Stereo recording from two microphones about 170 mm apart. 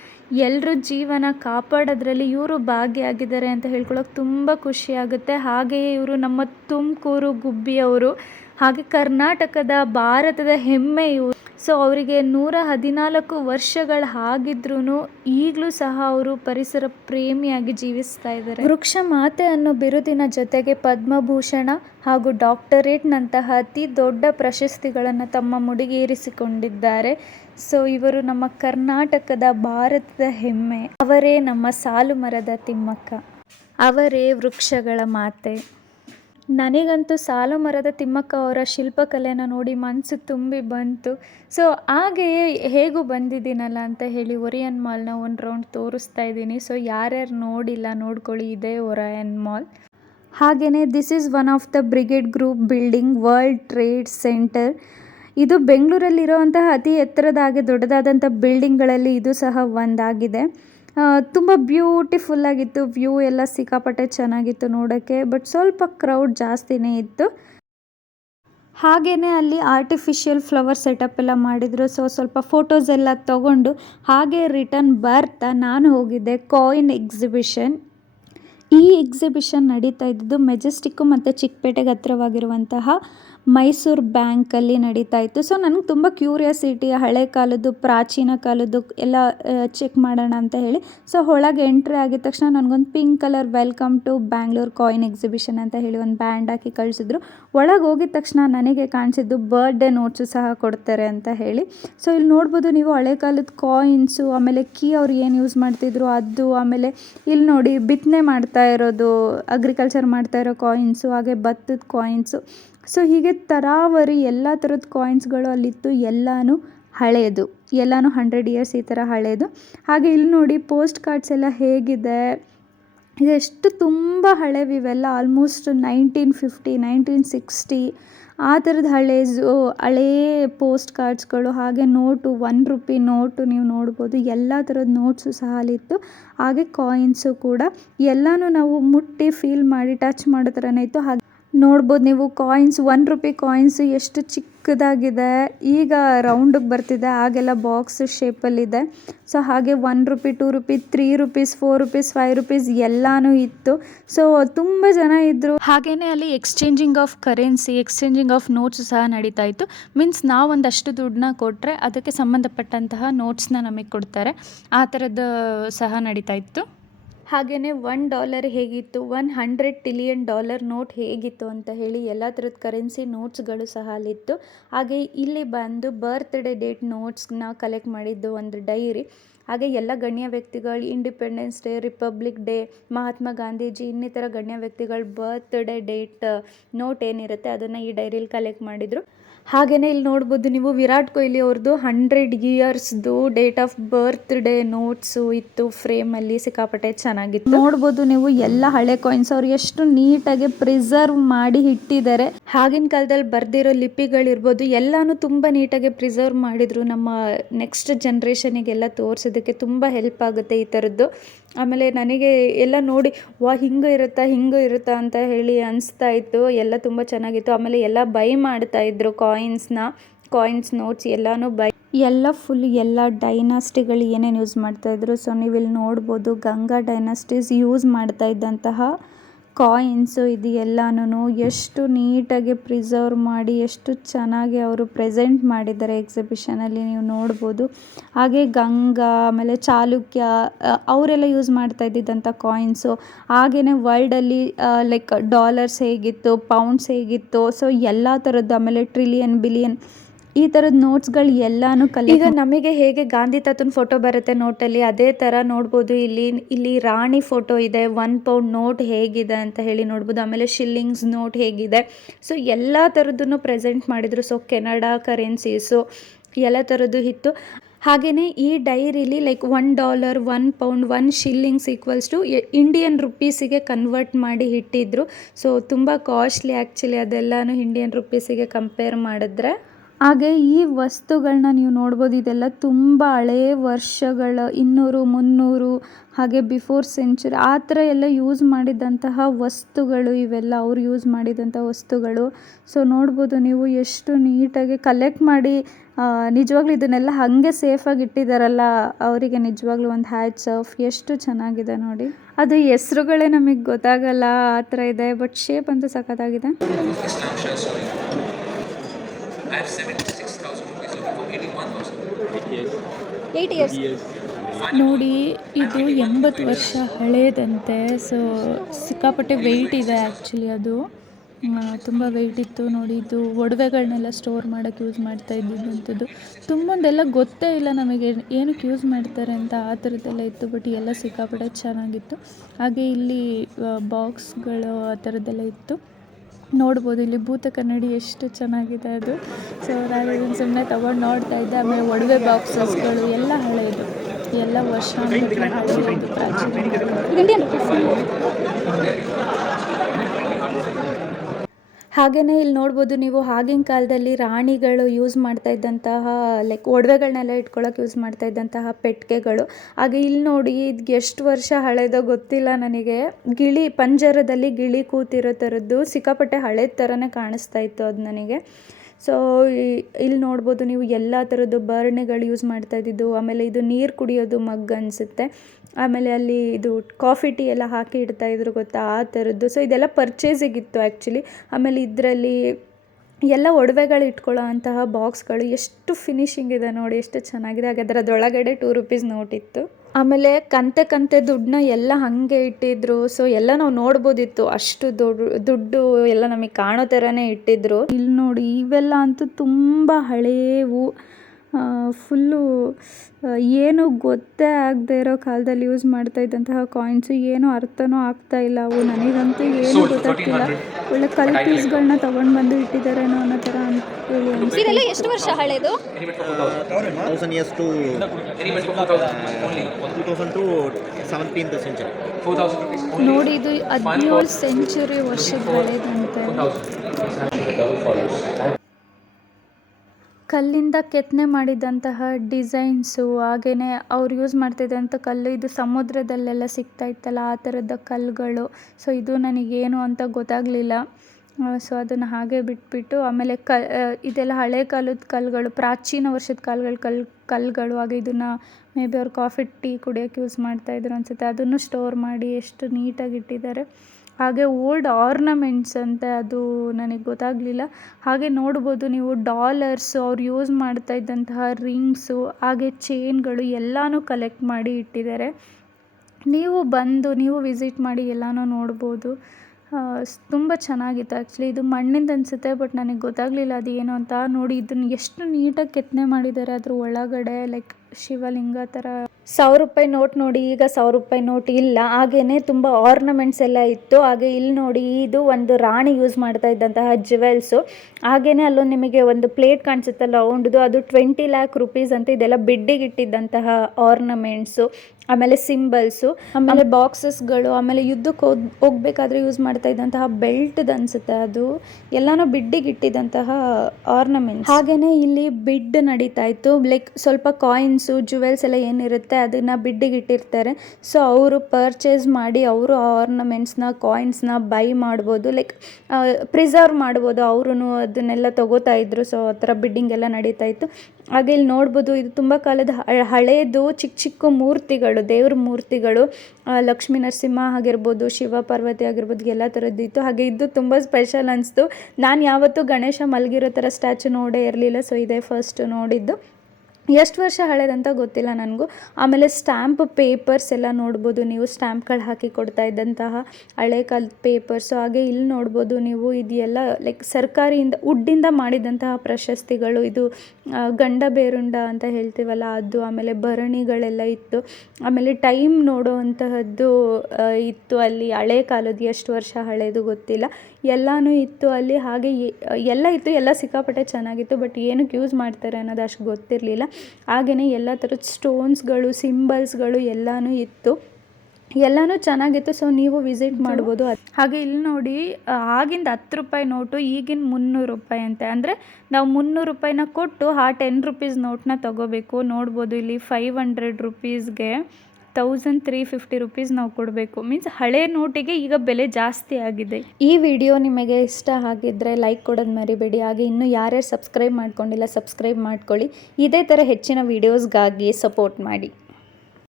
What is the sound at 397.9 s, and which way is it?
A woman's voice, 10° left (ahead or behind).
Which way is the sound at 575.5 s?
15° left (ahead or behind).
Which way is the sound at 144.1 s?
15° left (ahead or behind).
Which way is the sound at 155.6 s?
40° left (ahead or behind).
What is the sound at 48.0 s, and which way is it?
A woman's voice, 20° left (ahead or behind).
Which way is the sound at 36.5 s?
35° left (ahead or behind).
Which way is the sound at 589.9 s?
30° left (ahead or behind).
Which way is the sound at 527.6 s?
15° left (ahead or behind).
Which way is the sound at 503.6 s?
20° left (ahead or behind).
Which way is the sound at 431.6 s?
20° left (ahead or behind).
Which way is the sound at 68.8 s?
30° left (ahead or behind).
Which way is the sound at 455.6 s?
15° left (ahead or behind).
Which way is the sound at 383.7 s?
15° left (ahead or behind).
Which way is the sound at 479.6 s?
20° left (ahead or behind).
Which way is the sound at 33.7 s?
45° left (ahead or behind).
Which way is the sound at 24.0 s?
20° left (ahead or behind).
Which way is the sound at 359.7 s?
20° left (ahead or behind).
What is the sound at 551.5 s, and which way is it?
Speech, 15° left (ahead or behind).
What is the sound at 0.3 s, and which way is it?
A woman's voice, 15° left (ahead or behind).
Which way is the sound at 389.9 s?
25° left (ahead or behind).